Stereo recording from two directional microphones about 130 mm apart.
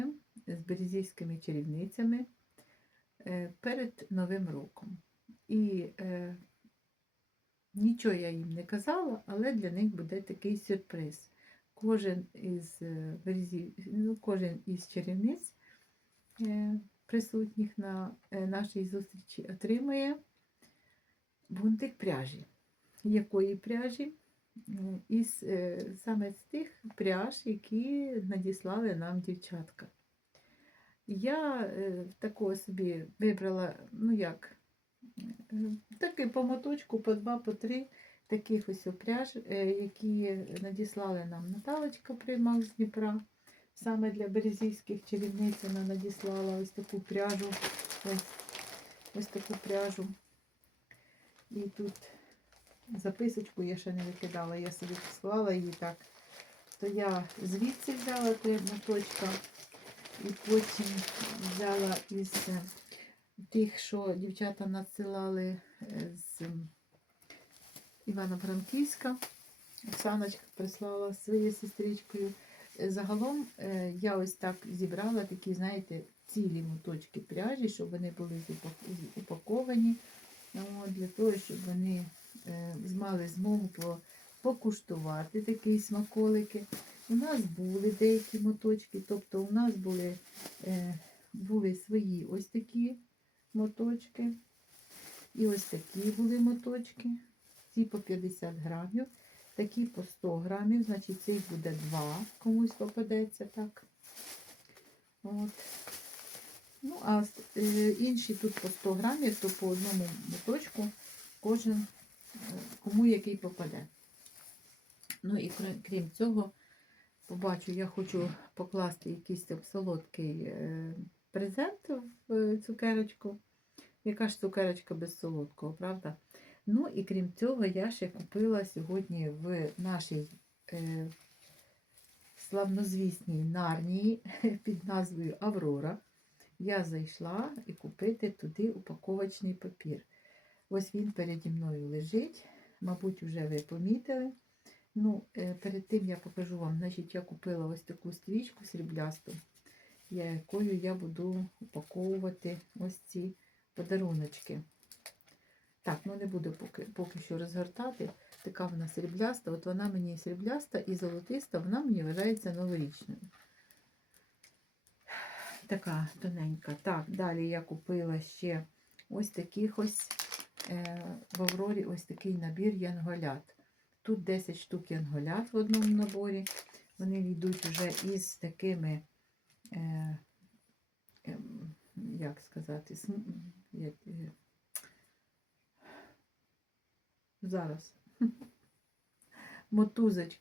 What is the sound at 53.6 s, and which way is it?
Speech, 20° left (ahead or behind).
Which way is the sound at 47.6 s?
10° left (ahead or behind).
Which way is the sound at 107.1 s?
25° left (ahead or behind).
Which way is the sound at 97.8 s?
25° left (ahead or behind).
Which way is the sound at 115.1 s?
40° left (ahead or behind).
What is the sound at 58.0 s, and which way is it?
Speech, centre (ahead or behind).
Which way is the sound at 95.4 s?
20° left (ahead or behind).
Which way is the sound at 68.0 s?
25° left (ahead or behind).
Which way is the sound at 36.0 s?
20° left (ahead or behind).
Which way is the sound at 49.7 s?
15° left (ahead or behind).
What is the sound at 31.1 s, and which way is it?
Speech, 15° left (ahead or behind).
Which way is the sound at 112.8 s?
25° left (ahead or behind).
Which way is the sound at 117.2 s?
20° left (ahead or behind).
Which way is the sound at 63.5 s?
40° left (ahead or behind).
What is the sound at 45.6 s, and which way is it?
Speech, 25° right (ahead or behind).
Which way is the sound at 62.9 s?
30° left (ahead or behind).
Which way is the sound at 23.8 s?
15° left (ahead or behind).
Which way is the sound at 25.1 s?
15° left (ahead or behind).